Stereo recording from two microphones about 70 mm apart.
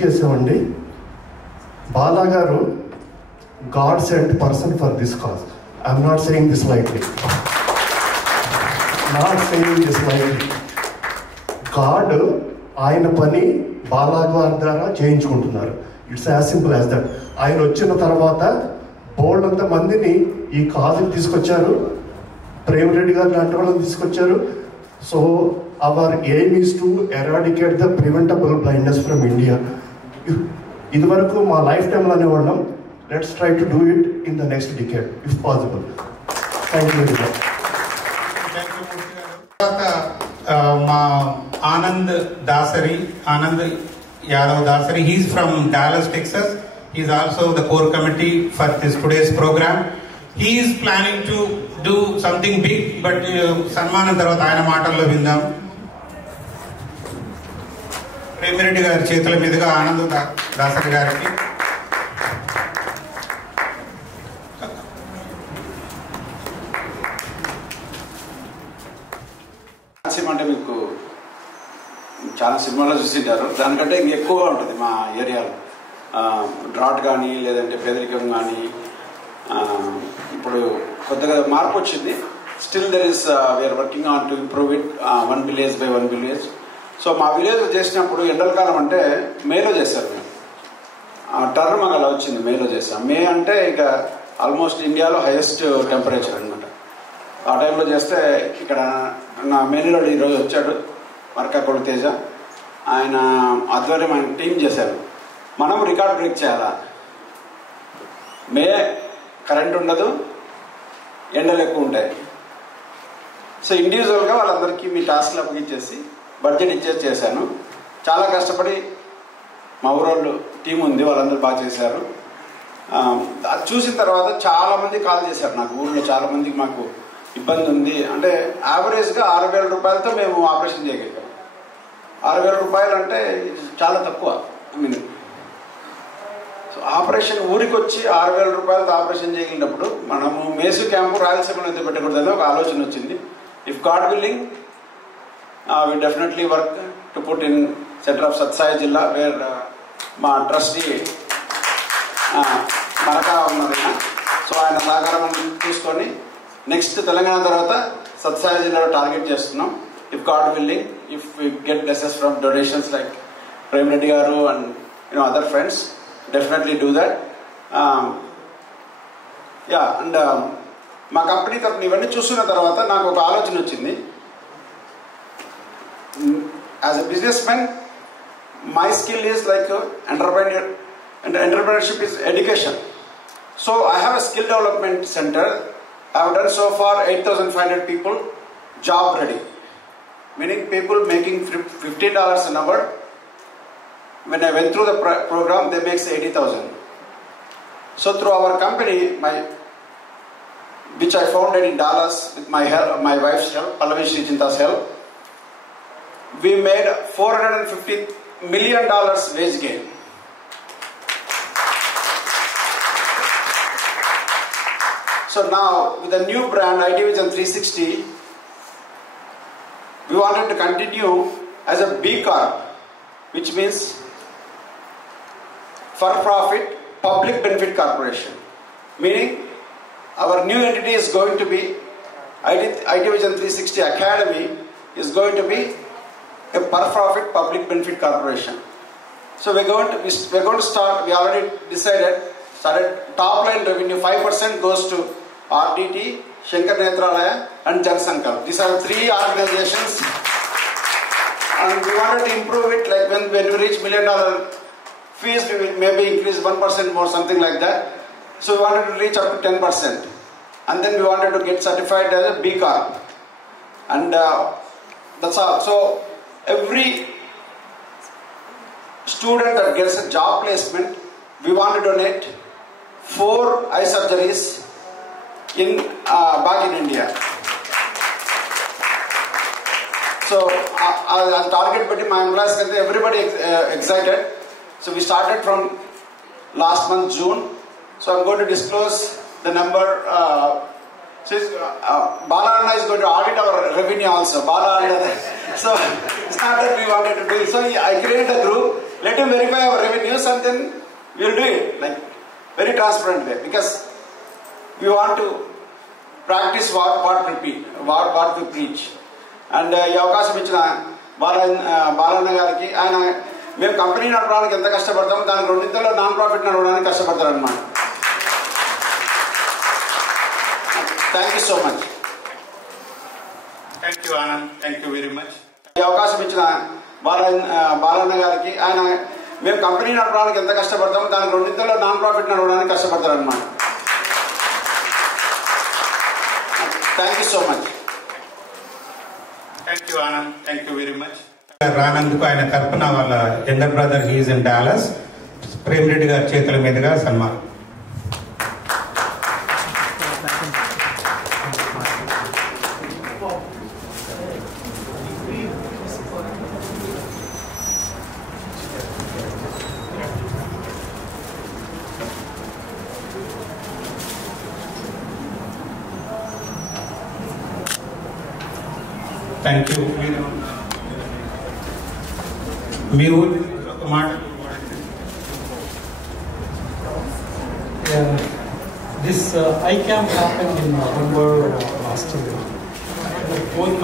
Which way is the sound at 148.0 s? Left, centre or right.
Left.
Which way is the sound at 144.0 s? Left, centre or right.
Left.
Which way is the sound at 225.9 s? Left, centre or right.
Left.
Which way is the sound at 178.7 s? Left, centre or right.
Left.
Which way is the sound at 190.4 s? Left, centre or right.
Left.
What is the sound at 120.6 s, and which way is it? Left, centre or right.
A man's voice, left.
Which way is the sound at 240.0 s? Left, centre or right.
Left.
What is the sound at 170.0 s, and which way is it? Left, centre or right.
A man's voice, left.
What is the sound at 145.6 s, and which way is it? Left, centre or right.
A man's voice, left.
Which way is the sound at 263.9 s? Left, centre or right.
Left.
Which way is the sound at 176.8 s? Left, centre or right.
Left.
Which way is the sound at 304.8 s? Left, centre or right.
Left.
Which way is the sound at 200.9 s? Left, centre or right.
Left.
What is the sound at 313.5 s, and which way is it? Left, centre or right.
A man's voice, left.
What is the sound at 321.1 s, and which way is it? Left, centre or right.
Speech, left.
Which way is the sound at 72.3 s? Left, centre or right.
Left.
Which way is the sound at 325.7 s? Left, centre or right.
Left.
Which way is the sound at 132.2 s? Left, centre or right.
Left.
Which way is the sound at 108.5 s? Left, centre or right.
Left.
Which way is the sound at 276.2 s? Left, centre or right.
Left.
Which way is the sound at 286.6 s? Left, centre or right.
Left.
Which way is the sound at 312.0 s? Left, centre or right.
Left.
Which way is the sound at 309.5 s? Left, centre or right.
Left.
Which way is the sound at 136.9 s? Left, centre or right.
Left.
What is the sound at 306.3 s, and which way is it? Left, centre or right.
A man's voice, left.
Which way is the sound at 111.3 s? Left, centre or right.
Left.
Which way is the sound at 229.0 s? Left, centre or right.
Left.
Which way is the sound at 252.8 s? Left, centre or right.
Left.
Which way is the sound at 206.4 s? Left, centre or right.
Left.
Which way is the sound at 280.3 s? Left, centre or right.
Left.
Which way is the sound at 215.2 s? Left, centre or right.
Left.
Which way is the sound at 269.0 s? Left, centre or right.
Left.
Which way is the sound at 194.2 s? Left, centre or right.
Left.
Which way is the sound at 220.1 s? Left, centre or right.
Left.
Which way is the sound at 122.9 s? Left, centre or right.
Left.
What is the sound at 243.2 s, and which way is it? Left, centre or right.
A man's voice, left.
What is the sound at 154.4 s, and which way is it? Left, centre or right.
A man's voice, left.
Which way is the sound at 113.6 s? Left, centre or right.
Left.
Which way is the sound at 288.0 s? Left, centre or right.
Left.